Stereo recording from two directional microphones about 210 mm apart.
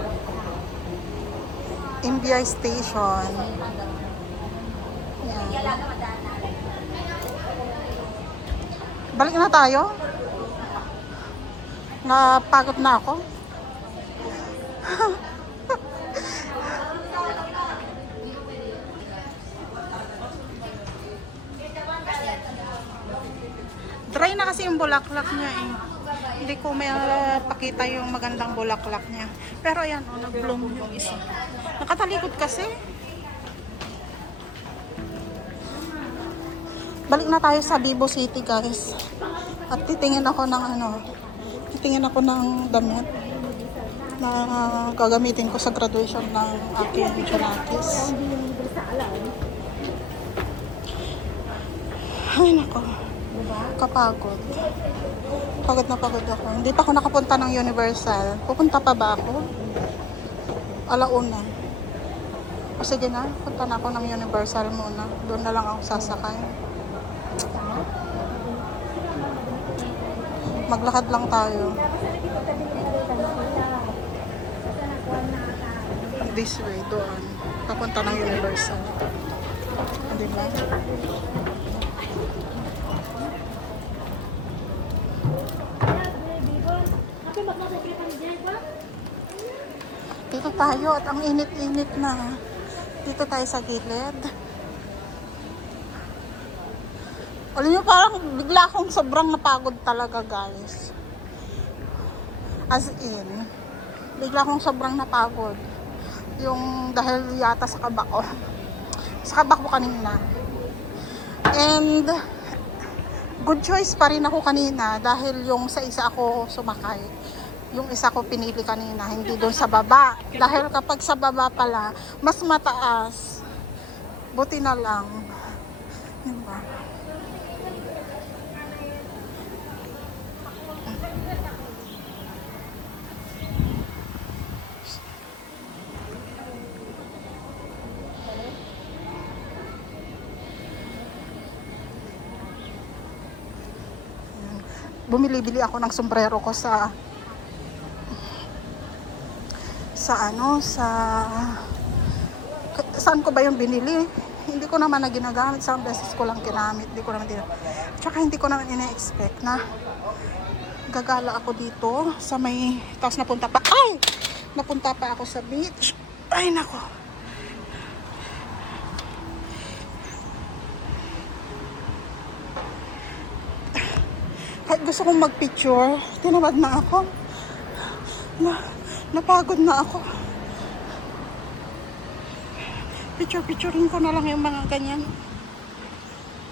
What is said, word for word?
M B I Station. Yan. Balik na tayo. Napagod na ako. Dry na kasi yung bulaklak niya eh. Hindi ko may uh, pakita yung magandang bulaklak niya. Pero ayan, oh, nag-bloom yung isa. Nakatalikod kasi. Balik na tayo sa Vivo City, guys. At titingin ako ng ano, titingin ako ng damit na uh, gagamitin ko sa graduation ng aking Junakis. Ay, nako. Kapagod. Pagod na pagod ako. Hindi pa ako nakapunta ng Universal. Pupunta pa ba ako? Alauna. O sige na, punta na ako ng Universal muna. Doon na lang ako sasakay. Maglakad lang tayo. This way, doon. Papunta ng Universal. Hindi ba? Dito tayo at ang init-init na. Dito tayo sa gilid. Alam niyo, parang bigla akong sobrang napagod talaga, guys. As in, bigla akong sobrang napagod. Yung dahil yata sa kaba ko. Sa kaba ko kanina. And good choice pa rin ako kanina dahil yung sa isa ako sumakay. Yung isa ko pinili kanina, hindi doon sa baba. Dahil kapag sa baba pala, mas mataas. Buti na lang. Diba? Bumili-bili ako ng sombrero ko sa sa ano, sa saan ko ba yung binili? Hindi ko naman na ginagamit, isang beses ko lang ginamit, hindi ko naman din. Tsaka hindi ko naman ina-expect na gagala ako dito sa may, tapos napunta pa, ay! Napunta pa ako sa beach. Ay, nako. Kahit gusto kong mag-picture, tinamad na ako. Na, napagod na ako. Picture-picturein ko na lang yung mga ganyan.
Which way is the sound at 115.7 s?
20° left (ahead or behind).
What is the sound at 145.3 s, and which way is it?
A woman's voice, 20° left (ahead or behind).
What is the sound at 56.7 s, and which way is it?
A woman's voice, 25° left (ahead or behind).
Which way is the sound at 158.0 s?
5° left (ahead or behind).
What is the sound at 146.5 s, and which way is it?
A woman's voice, 20° left (ahead or behind).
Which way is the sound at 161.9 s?
Centre (ahead or behind).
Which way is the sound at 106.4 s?
15° left (ahead or behind).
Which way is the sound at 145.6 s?
5° left (ahead or behind).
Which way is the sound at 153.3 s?
10° left (ahead or behind).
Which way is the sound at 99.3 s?
5° right (ahead or behind).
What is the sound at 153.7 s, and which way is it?
A woman's voice, 20° left (ahead or behind).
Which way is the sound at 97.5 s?
15° left (ahead or behind).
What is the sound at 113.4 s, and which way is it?
Speech, 10° left (ahead or behind).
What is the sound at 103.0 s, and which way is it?
Speech, 10° left (ahead or behind).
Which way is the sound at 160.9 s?
15° left (ahead or behind).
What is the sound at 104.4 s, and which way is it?
Speech, 15° left (ahead or behind).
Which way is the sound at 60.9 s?
20° left (ahead or behind).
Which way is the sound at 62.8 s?
5° left (ahead or behind).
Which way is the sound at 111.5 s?
20° left (ahead or behind).